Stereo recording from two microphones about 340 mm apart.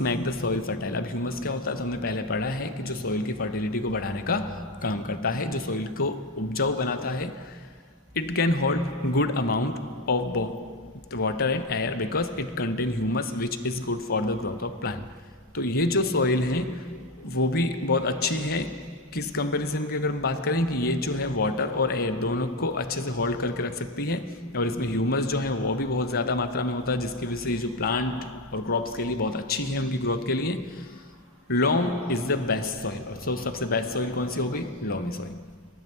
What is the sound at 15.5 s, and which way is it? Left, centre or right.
Speech, left.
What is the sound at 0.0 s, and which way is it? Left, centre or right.
Speech, left.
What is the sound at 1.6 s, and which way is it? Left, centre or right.
Speech, left.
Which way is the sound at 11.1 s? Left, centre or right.
Left.